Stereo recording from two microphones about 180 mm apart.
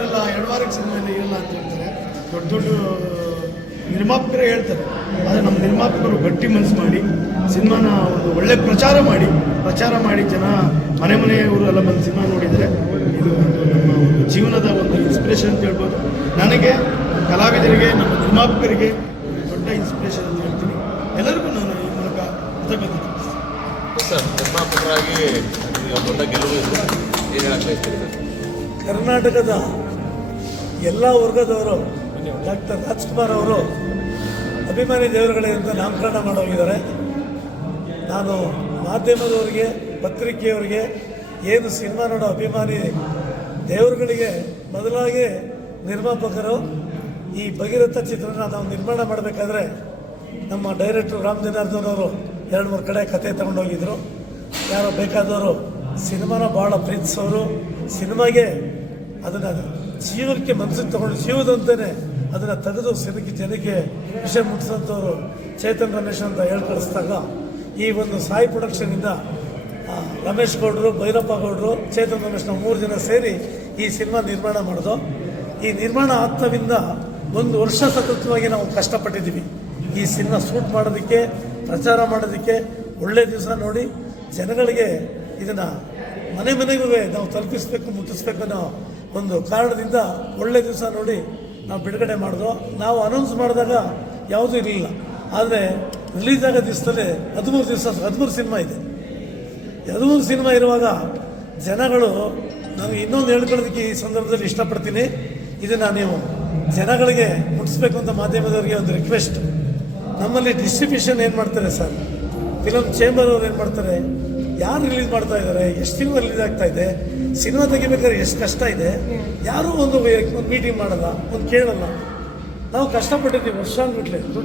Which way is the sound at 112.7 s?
20° right (ahead or behind).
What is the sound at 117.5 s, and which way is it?
A man's voice, 20° right (ahead or behind).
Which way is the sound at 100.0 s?
20° right (ahead or behind).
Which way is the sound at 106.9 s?
20° right (ahead or behind).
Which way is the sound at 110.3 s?
20° right (ahead or behind).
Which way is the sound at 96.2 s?
20° right (ahead or behind).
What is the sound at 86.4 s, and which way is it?
A man's voice, 15° right (ahead or behind).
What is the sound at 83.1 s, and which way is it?
A man's voice, 15° right (ahead or behind).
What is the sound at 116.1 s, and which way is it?
A man's voice, 20° right (ahead or behind).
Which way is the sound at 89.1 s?
20° right (ahead or behind).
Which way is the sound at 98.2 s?
20° right (ahead or behind).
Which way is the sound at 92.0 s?
15° right (ahead or behind).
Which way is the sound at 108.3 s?
20° right (ahead or behind).